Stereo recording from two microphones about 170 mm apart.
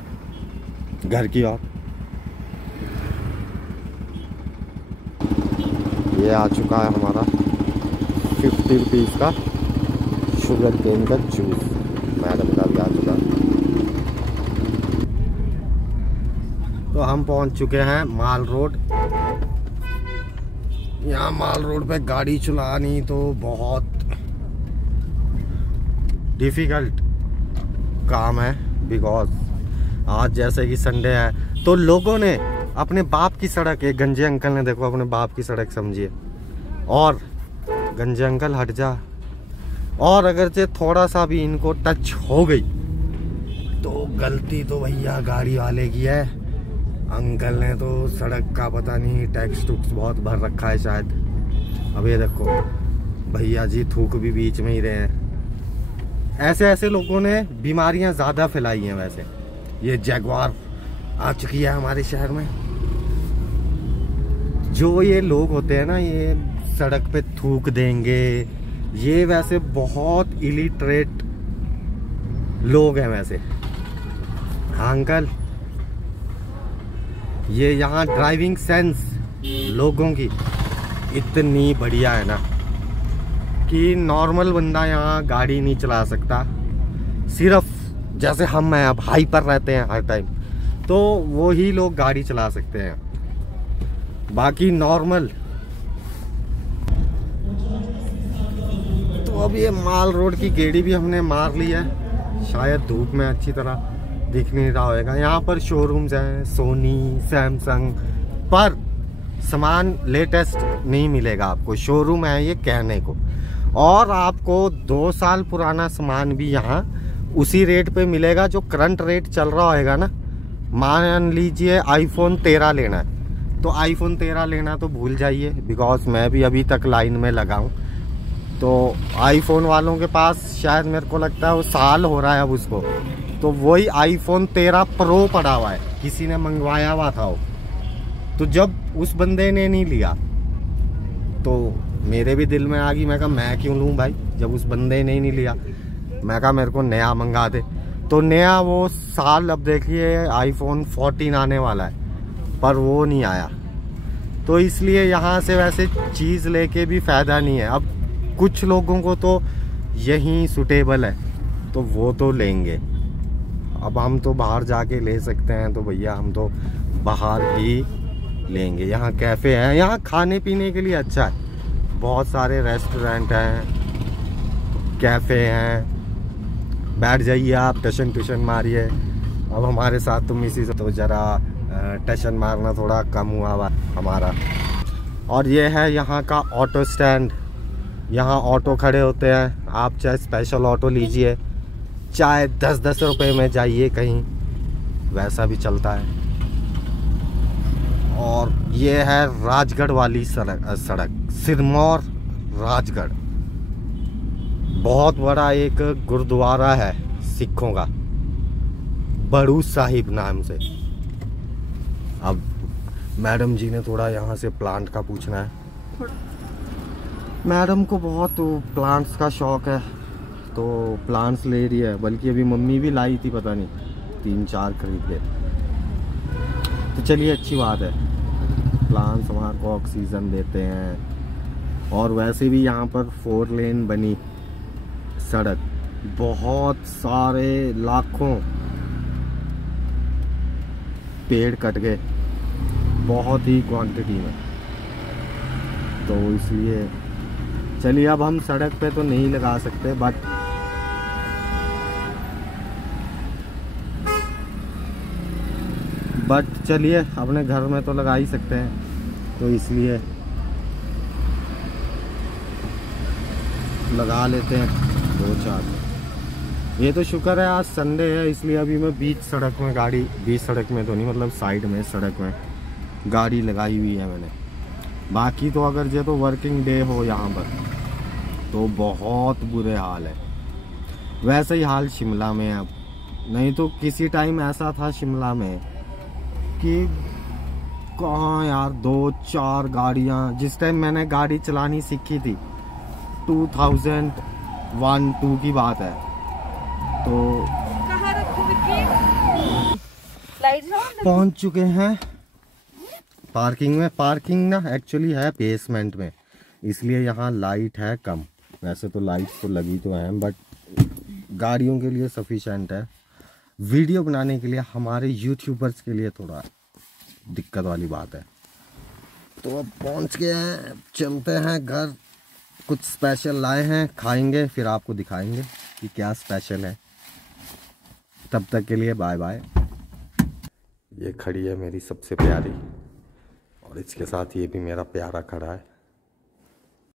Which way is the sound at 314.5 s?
Centre (ahead or behind).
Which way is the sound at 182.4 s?
10° left (ahead or behind).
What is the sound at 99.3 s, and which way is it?
A man's voice, 5° right (ahead or behind).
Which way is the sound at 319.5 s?
10° left (ahead or behind).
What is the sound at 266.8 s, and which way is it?
Speech, 10° right (ahead or behind).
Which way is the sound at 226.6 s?
15° right (ahead or behind).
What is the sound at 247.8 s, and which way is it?
Speech, 15° right (ahead or behind).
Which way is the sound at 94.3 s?
5° left (ahead or behind).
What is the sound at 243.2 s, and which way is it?
Speech, 15° right (ahead or behind).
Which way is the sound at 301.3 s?
5° right (ahead or behind).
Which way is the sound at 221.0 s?
20° right (ahead or behind).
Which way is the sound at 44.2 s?
10° left (ahead or behind).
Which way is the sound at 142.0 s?
Centre (ahead or behind).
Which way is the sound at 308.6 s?
25° left (ahead or behind).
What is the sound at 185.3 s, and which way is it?
Speech, centre (ahead or behind).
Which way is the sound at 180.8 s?
5° right (ahead or behind).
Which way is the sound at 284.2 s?
20° right (ahead or behind).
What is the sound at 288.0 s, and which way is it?
Speech, 30° right (ahead or behind).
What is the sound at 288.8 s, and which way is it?
Speech, 10° right (ahead or behind).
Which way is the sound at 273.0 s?
Centre (ahead or behind).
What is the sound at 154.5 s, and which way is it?
Speech, 5° right (ahead or behind).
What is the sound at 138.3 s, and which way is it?
Speech, centre (ahead or behind).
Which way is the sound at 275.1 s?
25° right (ahead or behind).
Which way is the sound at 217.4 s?
10° right (ahead or behind).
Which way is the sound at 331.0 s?
10° left (ahead or behind).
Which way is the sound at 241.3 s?
15° right (ahead or behind).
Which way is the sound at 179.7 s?
10° left (ahead or behind).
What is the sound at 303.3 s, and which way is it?
Speech, centre (ahead or behind).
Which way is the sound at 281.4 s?
20° right (ahead or behind).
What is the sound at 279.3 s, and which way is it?
Speech, 10° right (ahead or behind).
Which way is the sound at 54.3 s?
10° left (ahead or behind).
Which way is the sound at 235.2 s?
15° right (ahead or behind).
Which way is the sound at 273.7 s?
25° right (ahead or behind).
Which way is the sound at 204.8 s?
Centre (ahead or behind).